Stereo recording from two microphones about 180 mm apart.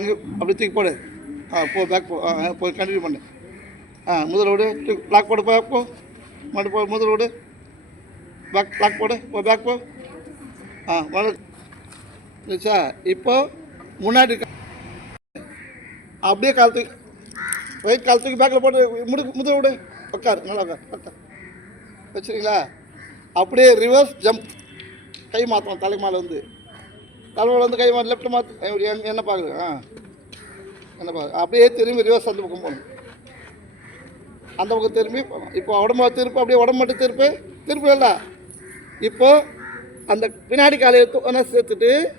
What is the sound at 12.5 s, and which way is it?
Speech, 60° right (ahead or behind).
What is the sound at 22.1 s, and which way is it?
A man's voice, 40° right (ahead or behind).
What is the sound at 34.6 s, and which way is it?
A man's voice, 40° right (ahead or behind).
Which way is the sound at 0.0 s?
50° right (ahead or behind).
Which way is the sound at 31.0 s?
45° right (ahead or behind).